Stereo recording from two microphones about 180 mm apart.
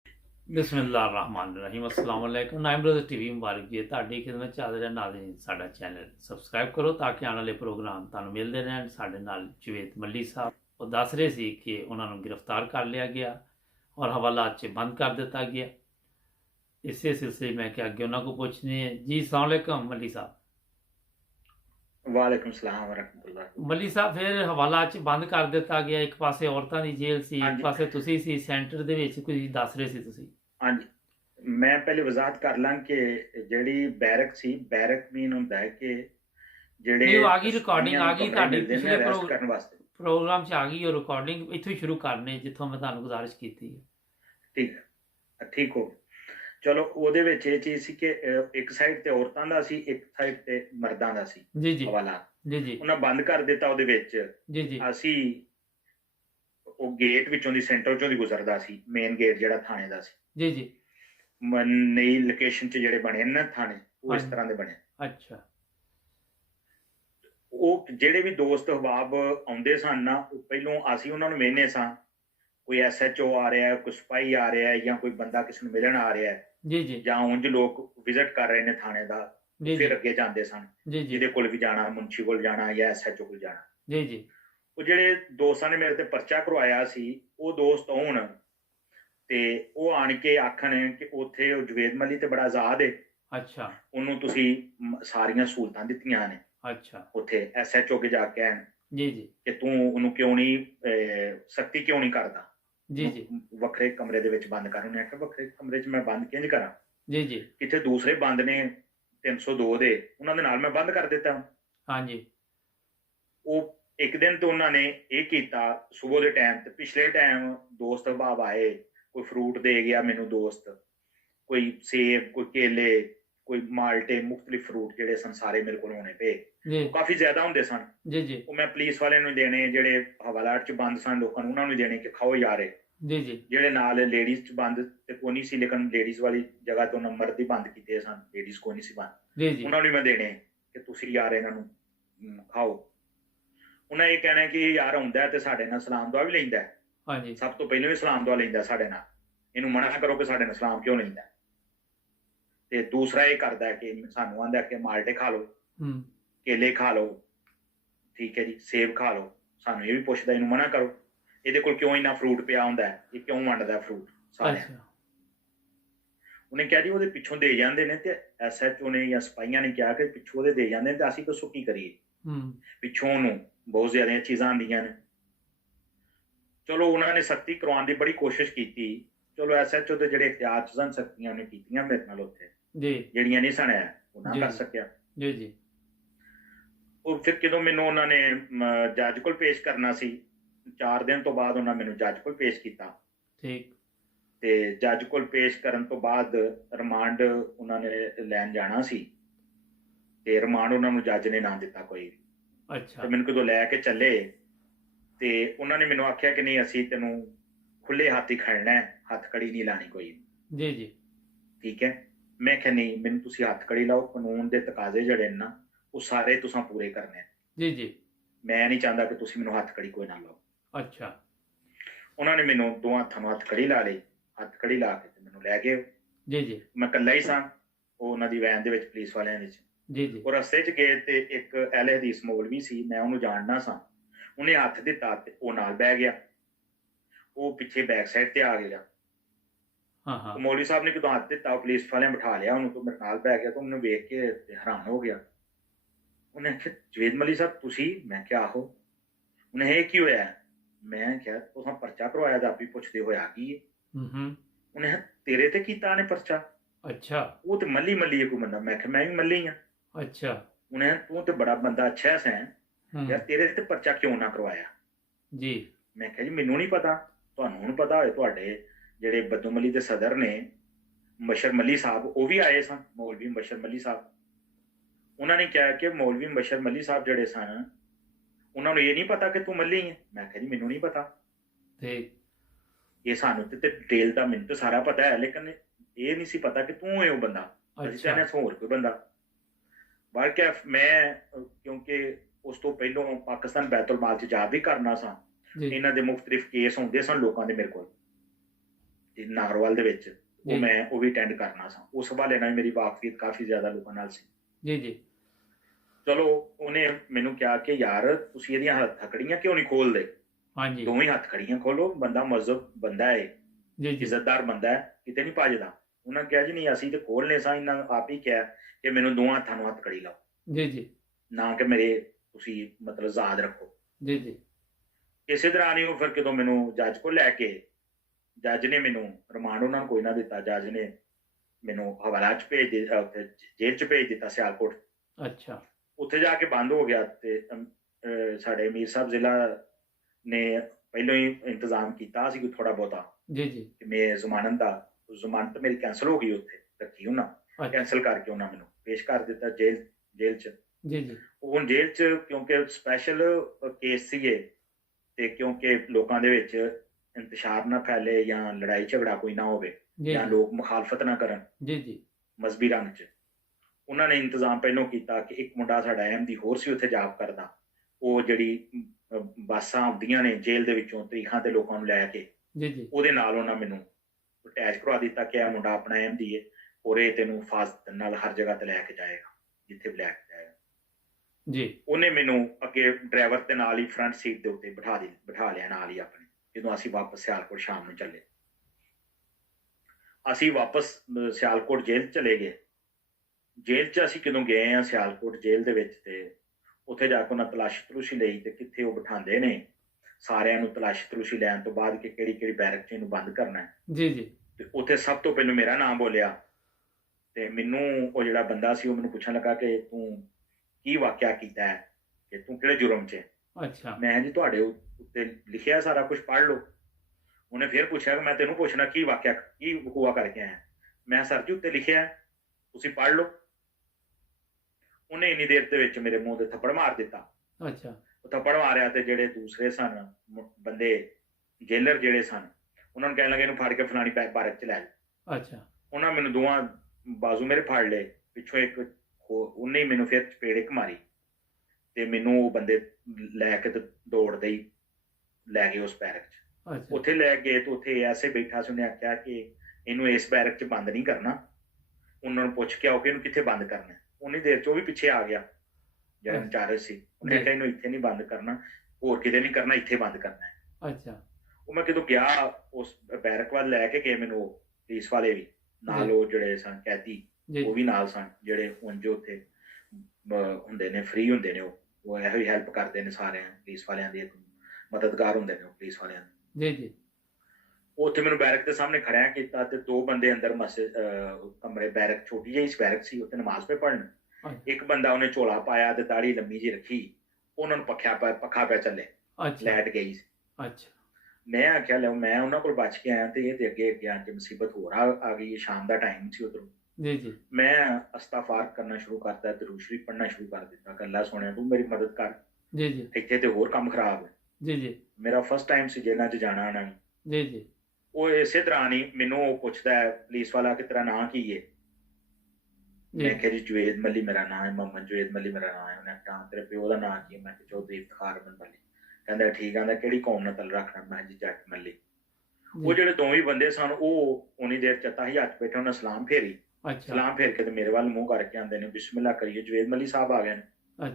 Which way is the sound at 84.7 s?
50° right (ahead or behind).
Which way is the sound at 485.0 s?
50° right (ahead or behind).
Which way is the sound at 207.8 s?
45° right (ahead or behind).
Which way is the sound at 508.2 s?
50° right (ahead or behind).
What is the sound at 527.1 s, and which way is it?
A man's voice, 50° right (ahead or behind).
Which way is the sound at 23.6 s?
5° left (ahead or behind).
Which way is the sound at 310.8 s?
50° right (ahead or behind).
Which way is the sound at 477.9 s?
45° right (ahead or behind).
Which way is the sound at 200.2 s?
50° right (ahead or behind).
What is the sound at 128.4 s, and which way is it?
Speech, 50° right (ahead or behind).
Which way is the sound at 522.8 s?
50° right (ahead or behind).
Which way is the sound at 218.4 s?
50° right (ahead or behind).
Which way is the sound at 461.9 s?
50° right (ahead or behind).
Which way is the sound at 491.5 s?
50° right (ahead or behind).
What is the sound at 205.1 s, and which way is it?
Speech, 50° right (ahead or behind).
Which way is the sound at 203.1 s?
50° right (ahead or behind).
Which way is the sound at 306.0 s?
50° right (ahead or behind).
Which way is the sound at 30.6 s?
50° right (ahead or behind).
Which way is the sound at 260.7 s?
50° right (ahead or behind).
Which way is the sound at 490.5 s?
5° left (ahead or behind).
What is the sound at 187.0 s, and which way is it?
Speech, 50° right (ahead or behind).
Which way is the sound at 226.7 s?
50° right (ahead or behind).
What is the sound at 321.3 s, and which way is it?
Speech, 50° right (ahead or behind).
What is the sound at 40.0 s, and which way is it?
Speech, 5° left (ahead or behind).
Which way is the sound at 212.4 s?
50° right (ahead or behind).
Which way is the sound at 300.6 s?
50° right (ahead or behind).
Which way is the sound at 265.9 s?
50° right (ahead or behind).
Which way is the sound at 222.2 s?
50° right (ahead or behind).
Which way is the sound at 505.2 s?
50° right (ahead or behind).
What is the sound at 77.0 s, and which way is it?
Speech, 50° right (ahead or behind).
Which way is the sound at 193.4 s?
5° left (ahead or behind).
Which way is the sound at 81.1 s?
50° right (ahead or behind).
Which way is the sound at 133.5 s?
50° right (ahead or behind).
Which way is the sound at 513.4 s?
50° right (ahead or behind).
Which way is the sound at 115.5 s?
50° right (ahead or behind).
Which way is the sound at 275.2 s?
50° right (ahead or behind).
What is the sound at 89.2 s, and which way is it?
Speech, 50° right (ahead or behind).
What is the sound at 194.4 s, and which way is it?
Speech, 45° right (ahead or behind).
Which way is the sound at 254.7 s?
50° right (ahead or behind).